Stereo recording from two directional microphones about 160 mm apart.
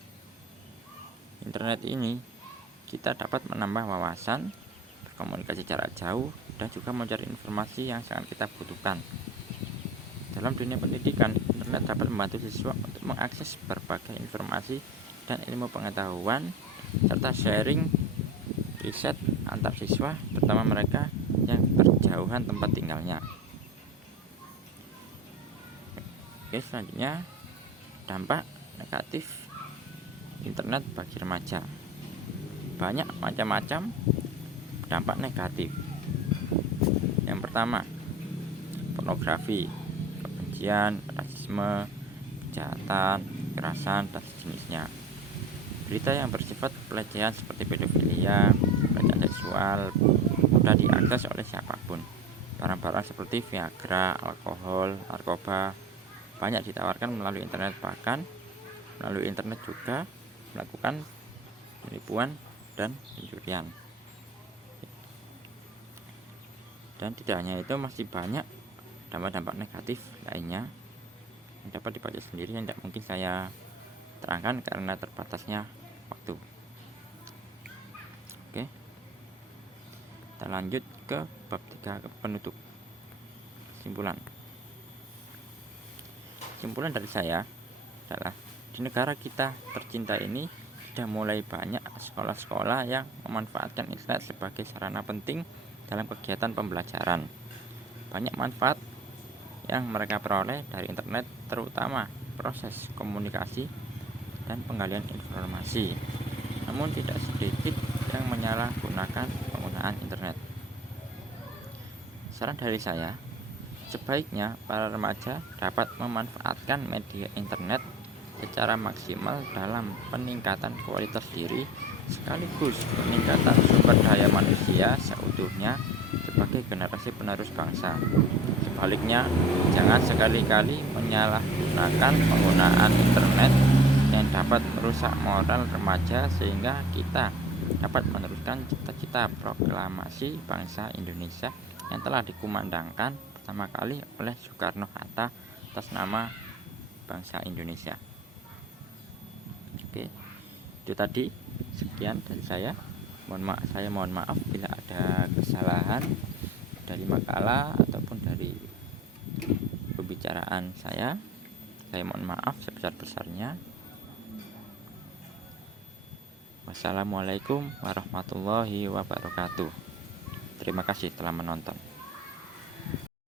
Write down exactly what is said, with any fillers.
Internet ini kita dapat menambah wawasan, berkomunikasi jarak jauh, dan juga mencari informasi yang sangat kita butuhkan. Dalam dunia pendidikan, internet dapat membantu siswa untuk mengakses berbagai informasi dan ilmu pengetahuan, serta sharing riset antar siswa, terutama mereka yang berjauhan tempat tinggalnya. Oke, selanjutnya dampak negatif internet bagi remaja. Banyak macam-macam dampak negatif. Yang pertama, pornografi, kebencian, rasisme, kejahatan, kekerasan, dan sejenisnya. Berita yang bersifat pelecehan seperti pedofilia, pelecehan seksual mudah diakses oleh siapapun. Barang-barang seperti Viagra, alkohol, narkoba banyak ditawarkan melalui internet, bahkan melalui internet juga melakukan penipuan dan pencurian. Dan tidak hanya itu, masih banyak dampak-dampak negatif lainnya yang dapat dibaca sendiri, yang tidak mungkin saya terangkan karena terbatasnya waktu. Oke, kita lanjut ke bab tiga, ke penutup. Kesimpulan Kesimpulan dari saya adalah di negara kita tercinta ini sudah mulai banyak sekolah-sekolah yang memanfaatkan internet sebagai sarana penting dalam kegiatan pembelajaran. Banyak manfaat yang mereka peroleh dari internet, terutama proses komunikasi dan penggalian informasi. Namun tidak sedikit yang menyalahgunakan penggunaan internet. Saran dari saya, sebaiknya para remaja dapat memanfaatkan media internet secara maksimal dalam peningkatan kualitas diri sekaligus peningkatan sumber daya manusia seutuhnya sebagai generasi penerus bangsa. Sebaliknya, jangan sekali-kali menyalahgunakan penggunaan internet yang dapat merusak moral remaja sehingga kita dapat meneruskan cita-cita proklamasi bangsa Indonesia yang telah dikumandangkan pertama kali oleh Soekarno-Hatta atas nama bangsa Indonesia. Oke, itu tadi sekian dari saya. Mohon maaf, saya mohon maaf bila ada kesalahan dari makalah ataupun dari pembicaraan saya. Saya mohon maaf sebesar-besarnya. Wassalamualaikum warahmatullahi wabarakatuh. Terima kasih telah menonton.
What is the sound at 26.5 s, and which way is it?
Speech, 15° right (ahead or behind).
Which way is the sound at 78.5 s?
15° right (ahead or behind).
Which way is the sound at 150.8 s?
20° right (ahead or behind).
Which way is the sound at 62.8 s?
15° right (ahead or behind).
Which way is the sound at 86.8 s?
15° right (ahead or behind).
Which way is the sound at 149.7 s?
15° right (ahead or behind).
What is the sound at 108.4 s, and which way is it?
Speech, 20° right (ahead or behind).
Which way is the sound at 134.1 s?
25° right (ahead or behind).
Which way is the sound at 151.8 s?
25° right (ahead or behind).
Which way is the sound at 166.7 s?
25° right (ahead or behind).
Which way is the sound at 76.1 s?
15° right (ahead or behind).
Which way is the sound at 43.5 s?
15° right (ahead or behind).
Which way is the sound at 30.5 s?
20° right (ahead or behind).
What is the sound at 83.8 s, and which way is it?
Speech, 20° right (ahead or behind).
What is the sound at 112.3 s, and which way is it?
Speech, 20° right (ahead or behind).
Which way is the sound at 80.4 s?
15° right (ahead or behind).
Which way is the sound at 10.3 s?
20° right (ahead or behind).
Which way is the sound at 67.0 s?
20° right (ahead or behind).